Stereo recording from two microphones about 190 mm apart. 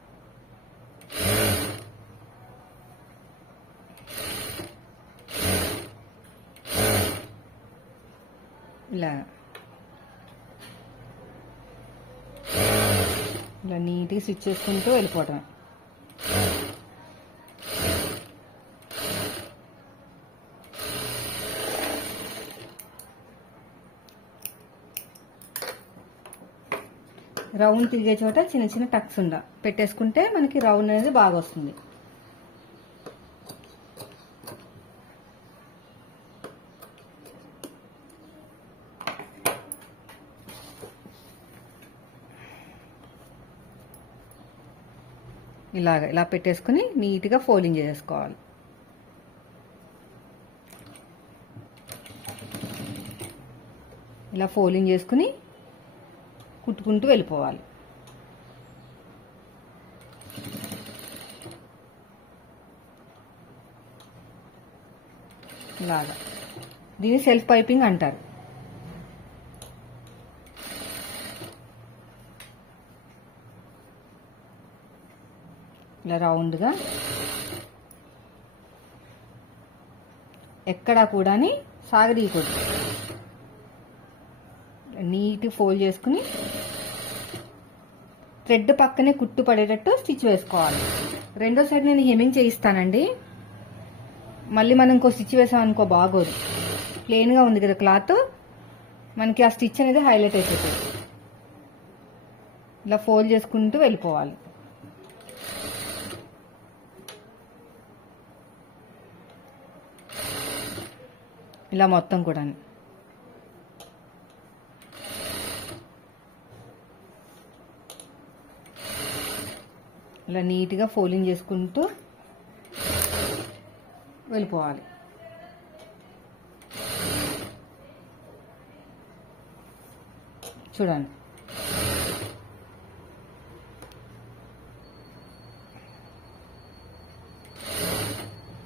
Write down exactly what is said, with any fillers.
ఇలా ఇలా నీట్గా స్టిచ్ చేసుకుంటూ వెళ్ళిపోవటమే. రౌండ్ తిరిగే చోట చిన్న చిన్న టక్స్ ఉండ పెట్టేసుకుంటే మనకి రౌండ్ అనేది బాగా వస్తుంది. ఇలాగ ఇలా పెట్టేసుకుని నీట్గా ఫోల్డింగ్ చేసుకోవాలి. ఇలా ఫోల్డింగ్ చేసుకుని కుట్టుకుంటూ వెళ్ళిపోవాలి. ఇలాగా దీన్ని సెల్ఫ్ పైపింగ్ అంటారు. ఇలా రౌండ్గా ఎక్కడా కూడా సాగదీయకూడదు. నీట్ ఫోల్డ్ చేసుకుని థ్రెడ్ పక్కనే కుట్టు పడేటట్టు స్టిచ్ వేసుకోవాలి. రెండో సైడ్ నేను హెమ్మింగ్ చేయిస్తానండి. మళ్ళీ మనం ఇంకో స్టిచ్ వేసామనుకో బాగోదు. ప్లెయిన్గా ఉంది కదా క్లాత్, మనకి ఆ స్టిచ్ అనేది హైలైట్ అయిపోతుంది. ఇలా ఫోల్డ్ చేసుకుంటూ వెళ్ళిపోవాలి. ఇలా మొత్తం కూడా ఇలా నీట్గా ఫోల్డింగ్ చేసుకుంటూ వెళ్ళిపోవాలి. చూడండి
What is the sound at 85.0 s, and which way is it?
Speech, 60° left (ahead or behind).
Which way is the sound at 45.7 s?
60° left (ahead or behind).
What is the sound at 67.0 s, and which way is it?
Speech, 60° left (ahead or behind).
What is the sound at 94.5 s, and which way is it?
A woman's voice, 55° left (ahead or behind).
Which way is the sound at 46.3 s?
60° left (ahead or behind).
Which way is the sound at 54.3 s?
55° left (ahead or behind).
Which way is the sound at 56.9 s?
55° left (ahead or behind).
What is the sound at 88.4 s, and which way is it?
Speech, 60° left (ahead or behind).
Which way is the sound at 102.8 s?
55° left (ahead or behind).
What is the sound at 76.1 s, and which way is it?
Speech, 55° left (ahead or behind).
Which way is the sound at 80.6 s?
60° left (ahead or behind).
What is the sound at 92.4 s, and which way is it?
Speech, 65° left (ahead or behind).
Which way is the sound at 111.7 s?
55° left (ahead or behind).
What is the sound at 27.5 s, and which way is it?
Speech, 60° left (ahead or behind).